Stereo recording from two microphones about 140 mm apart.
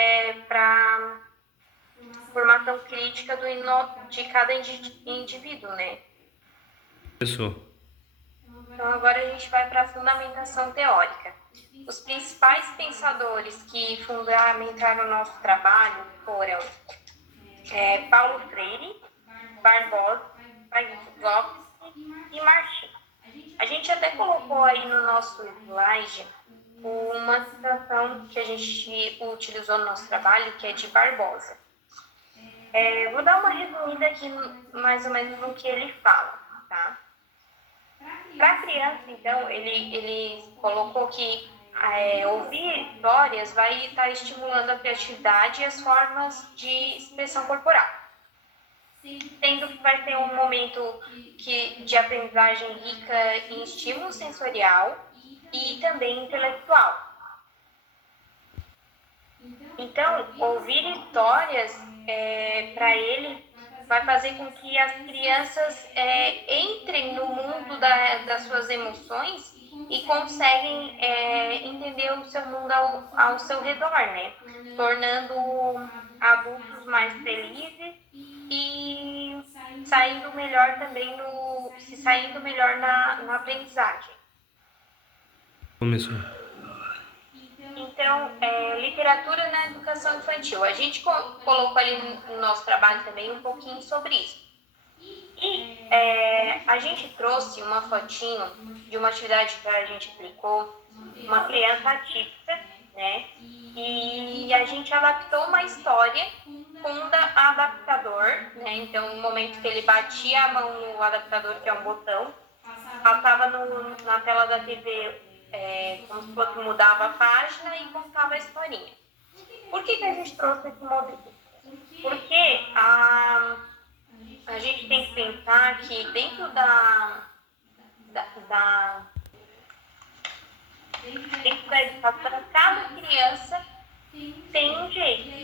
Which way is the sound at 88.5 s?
40° right (ahead or behind).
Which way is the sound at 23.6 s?
35° right (ahead or behind).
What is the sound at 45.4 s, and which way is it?
A woman's voice, 40° right (ahead or behind).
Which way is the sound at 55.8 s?
35° right (ahead or behind).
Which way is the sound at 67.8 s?
10° right (ahead or behind).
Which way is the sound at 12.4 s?
40° right (ahead or behind).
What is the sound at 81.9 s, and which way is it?
Music, 10° right (ahead or behind).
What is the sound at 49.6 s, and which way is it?
A woman's voice, 40° right (ahead or behind).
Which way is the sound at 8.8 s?
40° right (ahead or behind).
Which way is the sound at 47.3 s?
40° right (ahead or behind).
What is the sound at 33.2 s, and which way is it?
A woman's voice, 40° right (ahead or behind).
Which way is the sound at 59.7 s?
10° right (ahead or behind).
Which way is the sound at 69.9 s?
10° right (ahead or behind).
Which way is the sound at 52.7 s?
40° right (ahead or behind).